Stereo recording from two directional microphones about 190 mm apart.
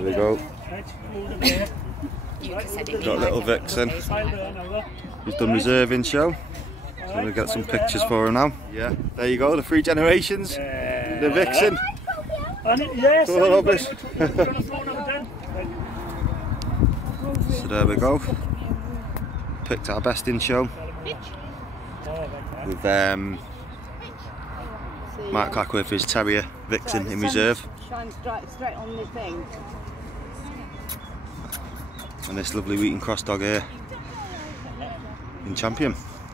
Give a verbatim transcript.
There we go. Got little Vixen. He's done reserving show. So we'll get some pictures for her now. Yeah, there you go, the three generations. The Vixen. Yes. So there we go. Picked our best in show. With um, Mark Clackworth, his terrier Vixen in reserve. Shines straight on the thing. And this lovely Wheaton Cross dog here in Champion.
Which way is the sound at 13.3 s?
5° left (ahead or behind).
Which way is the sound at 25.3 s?
5° left (ahead or behind).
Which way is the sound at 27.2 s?
5° left (ahead or behind).